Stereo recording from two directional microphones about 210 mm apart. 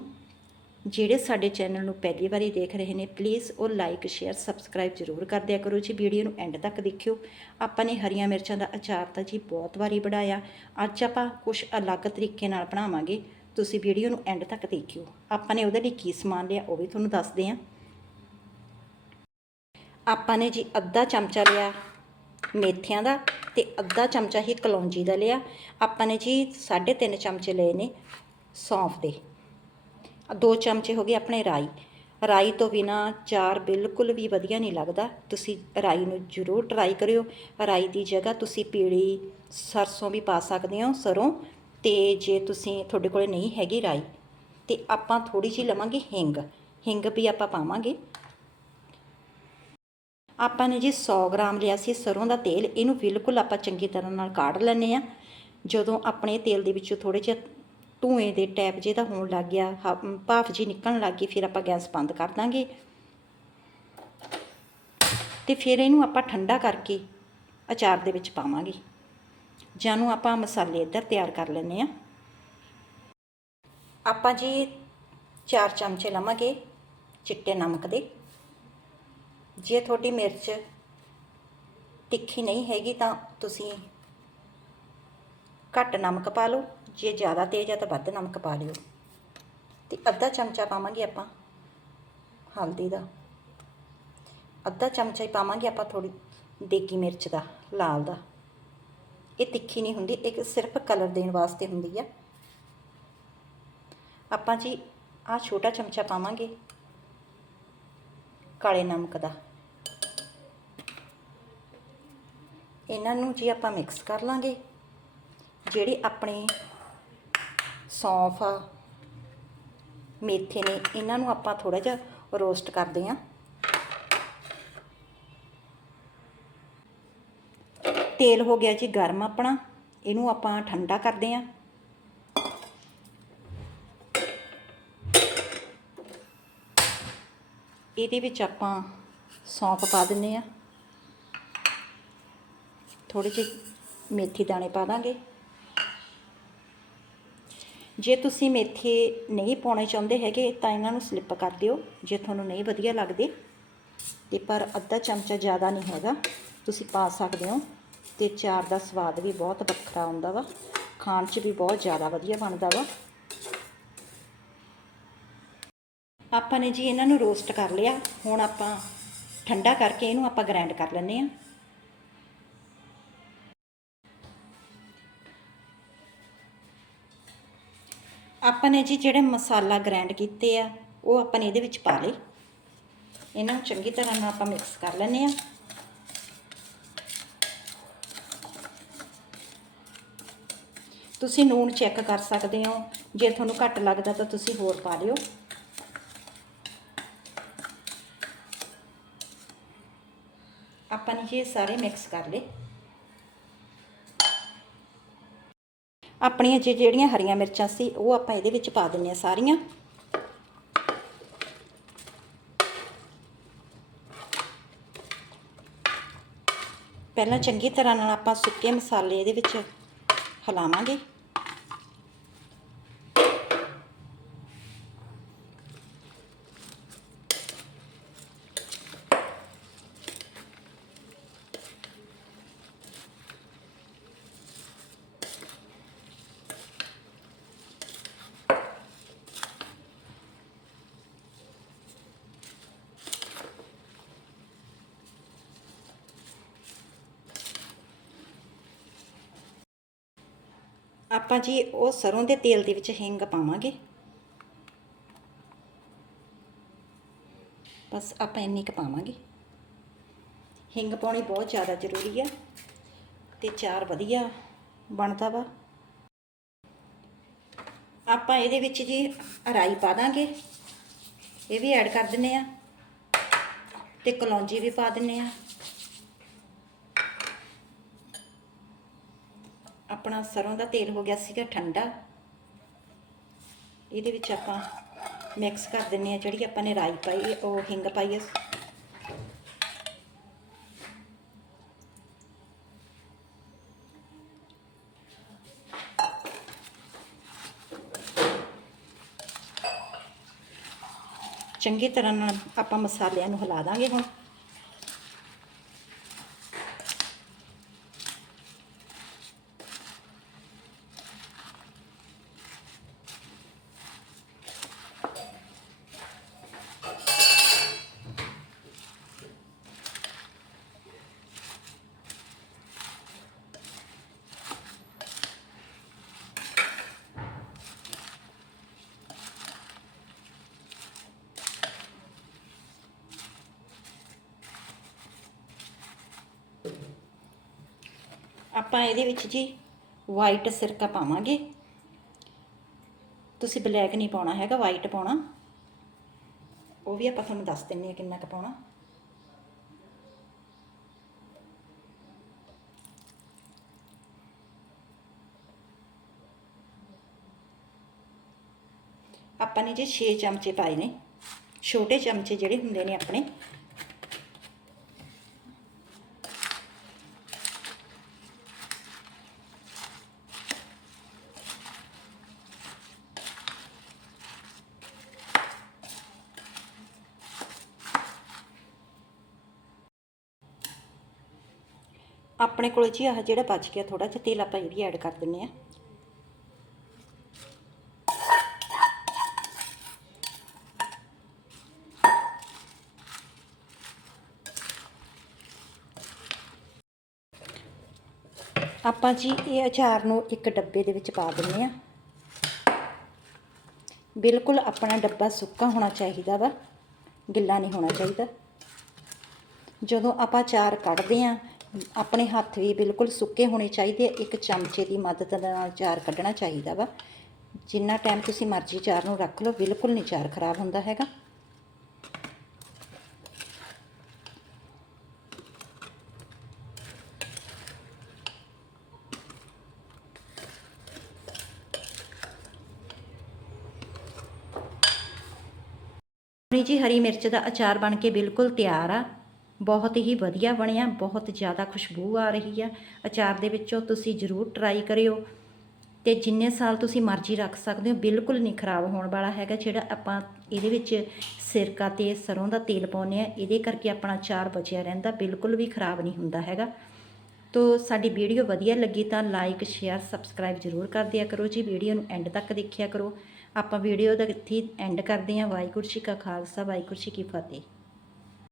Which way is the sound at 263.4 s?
35° right (ahead or behind).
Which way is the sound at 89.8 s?
10° right (ahead or behind).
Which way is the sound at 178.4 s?
30° right (ahead or behind).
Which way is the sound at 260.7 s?
20° right (ahead or behind).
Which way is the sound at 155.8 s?
20° left (ahead or behind).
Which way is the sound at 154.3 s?
15° left (ahead or behind).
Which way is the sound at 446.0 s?
5° right (ahead or behind).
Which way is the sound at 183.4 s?
25° right (ahead or behind).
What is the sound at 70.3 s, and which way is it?
A woman's voice, centre (ahead or behind).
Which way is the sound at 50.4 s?
Centre (ahead or behind).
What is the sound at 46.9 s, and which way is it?
A woman's voice, 5° right (ahead or behind).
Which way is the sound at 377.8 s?
Centre (ahead or behind).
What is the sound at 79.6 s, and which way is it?
A woman's voice, 10° right (ahead or behind).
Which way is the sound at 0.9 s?
Centre (ahead or behind).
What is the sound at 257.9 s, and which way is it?
A woman's voice, 30° right (ahead or behind).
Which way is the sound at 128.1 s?
10° left (ahead or behind).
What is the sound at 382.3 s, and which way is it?
A woman's voice, 10° left (ahead or behind).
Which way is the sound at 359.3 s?
40° right (ahead or behind).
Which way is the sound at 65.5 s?
Centre (ahead or behind).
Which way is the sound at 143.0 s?
Centre (ahead or behind).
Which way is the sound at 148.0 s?
5° left (ahead or behind).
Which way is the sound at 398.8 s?
Centre (ahead or behind).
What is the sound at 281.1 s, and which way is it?
A woman's voice, 40° right (ahead or behind).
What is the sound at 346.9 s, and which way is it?
Speech, 40° right (ahead or behind).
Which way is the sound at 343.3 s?
25° right (ahead or behind).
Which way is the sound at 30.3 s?
Centre (ahead or behind).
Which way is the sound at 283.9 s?
40° right (ahead or behind).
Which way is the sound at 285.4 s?
40° right (ahead or behind).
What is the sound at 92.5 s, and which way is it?
A woman's voice, 10° right (ahead or behind).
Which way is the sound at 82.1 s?
10° right (ahead or behind).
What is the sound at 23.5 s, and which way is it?
A woman's voice, centre (ahead or behind).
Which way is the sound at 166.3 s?
30° left (ahead or behind).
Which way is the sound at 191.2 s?
25° right (ahead or behind).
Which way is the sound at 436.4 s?
5° right (ahead or behind).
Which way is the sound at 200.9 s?
30° right (ahead or behind).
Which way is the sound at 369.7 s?
5° left (ahead or behind).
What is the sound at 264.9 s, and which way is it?
A woman's voice, 10° right (ahead or behind).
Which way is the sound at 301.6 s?
35° right (ahead or behind).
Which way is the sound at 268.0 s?
35° right (ahead or behind).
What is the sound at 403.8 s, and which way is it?
A woman's voice, 20° left (ahead or behind).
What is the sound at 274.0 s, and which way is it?
Speech, 40° right (ahead or behind).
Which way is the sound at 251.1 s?
40° right (ahead or behind).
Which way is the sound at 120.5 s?
10° right (ahead or behind).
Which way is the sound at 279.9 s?
40° right (ahead or behind).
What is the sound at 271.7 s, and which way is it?
Speech, 40° right (ahead or behind).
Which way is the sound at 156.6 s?
15° left (ahead or behind).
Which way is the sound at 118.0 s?
10° right (ahead or behind).